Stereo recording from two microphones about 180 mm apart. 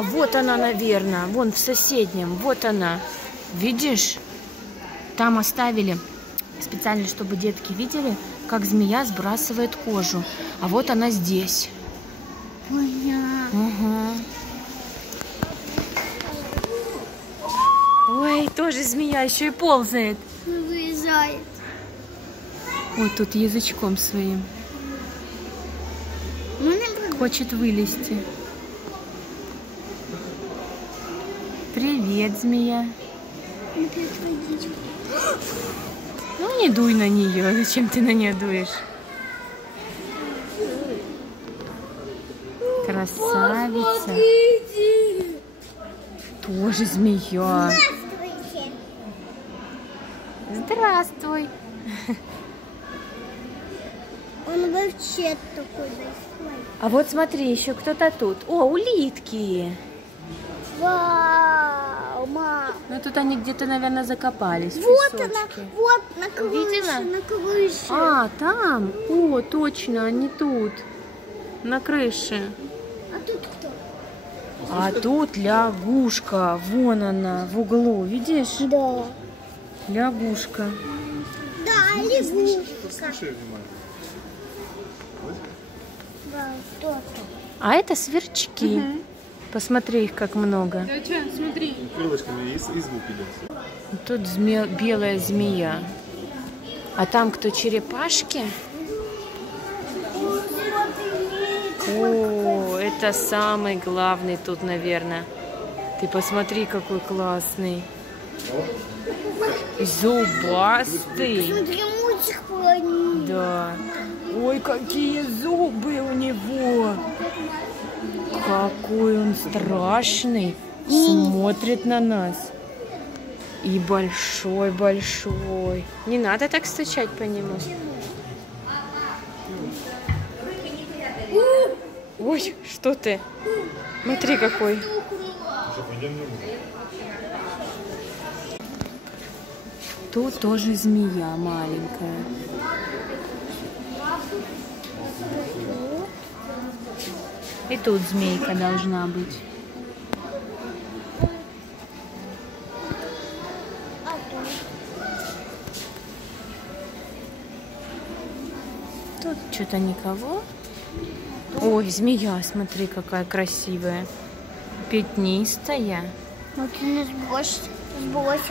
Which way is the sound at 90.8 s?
50° right (ahead or behind).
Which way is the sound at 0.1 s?
15° left (ahead or behind).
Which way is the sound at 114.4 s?
10° left (ahead or behind).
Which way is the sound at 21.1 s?
60° left (ahead or behind).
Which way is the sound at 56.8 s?
5° left (ahead or behind).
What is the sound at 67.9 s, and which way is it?
Speech, 15° right (ahead or behind).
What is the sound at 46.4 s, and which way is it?
A woman's voice, 5° left (ahead or behind).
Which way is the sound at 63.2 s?
25° right (ahead or behind).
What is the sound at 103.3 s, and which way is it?
Speech, centre (ahead or behind).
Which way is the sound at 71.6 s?
5° left (ahead or behind).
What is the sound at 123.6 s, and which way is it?
Speech, 10° right (ahead or behind).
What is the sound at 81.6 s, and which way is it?
Music, 40° left (ahead or behind).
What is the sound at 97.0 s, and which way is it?
A woman's voice, 10° left (ahead or behind).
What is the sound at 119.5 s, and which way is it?
A child's voice, 5° left (ahead or behind).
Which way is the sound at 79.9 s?
10° left (ahead or behind).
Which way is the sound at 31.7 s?
10° right (ahead or behind).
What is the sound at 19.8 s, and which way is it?
Speech, 10° right (ahead or behind).